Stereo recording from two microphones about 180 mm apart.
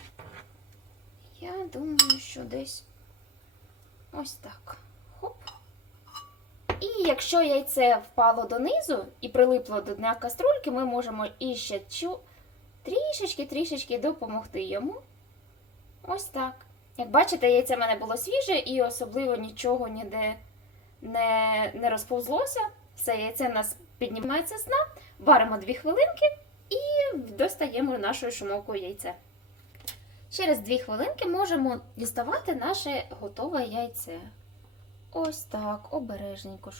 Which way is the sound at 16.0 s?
35° left (ahead or behind).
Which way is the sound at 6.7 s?
35° left (ahead or behind).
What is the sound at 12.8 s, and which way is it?
Speech, 35° left (ahead or behind).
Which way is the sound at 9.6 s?
35° left (ahead or behind).